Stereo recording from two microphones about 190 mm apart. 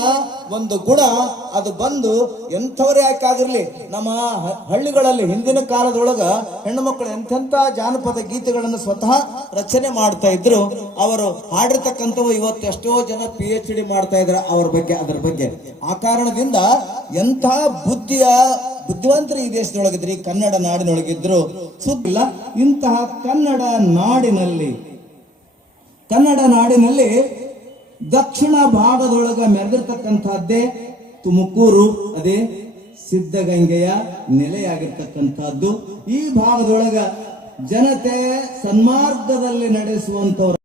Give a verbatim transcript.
ಒಂದು ಗುಣ ಅದು ಬಂದು ಎಂಥವ್ರೇ ಯಾಕಾಗಿರ್ಲಿ ನಮ್ಮ ಹಳ್ಳಿಗಳಲ್ಲಿ ಹಿಂದಿನ ಕಾಲದೊಳಗ ಹೆಣ್ಣು ಮಕ್ಕಳು ಎಂತೆಂಥ ಜಾನಪದ ಗೀತೆಗಳನ್ನು ಸ್ವತಃ ರಚನೆ ಮಾಡ್ತಾ ಇದ್ರು. ಅವರು ಹಾಡಿರ್ತಕ್ಕಂಥವು ಇವತ್ತು ಎಷ್ಟೋ ಜನ ಪಿ ಎಚ್ ಡಿ ಮಾಡ್ತಾ ಇದ್ದಾರೆ ಅವ್ರ ಬಗ್ಗೆ ಅದರ ಬಗ್ಗೆ. ಆ ಕಾರಣದಿಂದ ಎಂಥ ಬುದ್ಧಿಯ ಬುದ್ಧಿವಂತರು ಈ ದೇಶದೊಳಗಿದ್ರಿ, ಕನ್ನಡ ನಾಡಿನೊಳಗಿದ್ರು ಸುತ್ತಿಲ್ಲ. ಇಂತಹ ಕನ್ನಡ ನಾಡಿನಲ್ಲಿ ಕನ್ನಡ ನಾಡಿನಲ್ಲಿ ದಕ್ಷಿಣ ಭಾಗದೊಳಗ ಮೆರೆದಿರ್ತಕ್ಕಂಥದ್ದೇ ತುಮಕೂರು, ಅದೇ ಸಿದ್ಧಗಂಗೆಯ ನೆಲೆಯಾಗಿರ್ತಕ್ಕಂಥದ್ದು. ಈ ಭಾಗದೊಳಗ ಜನತೆ ಸನ್ಮಾರ್ಗದಲ್ಲಿ ನಡೆಸುವಂತವ್ರು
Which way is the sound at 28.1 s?
55° right (ahead or behind).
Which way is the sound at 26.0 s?
50° right (ahead or behind).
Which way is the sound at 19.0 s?
30° right (ahead or behind).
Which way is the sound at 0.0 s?
25° right (ahead or behind).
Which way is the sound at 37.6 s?
45° right (ahead or behind).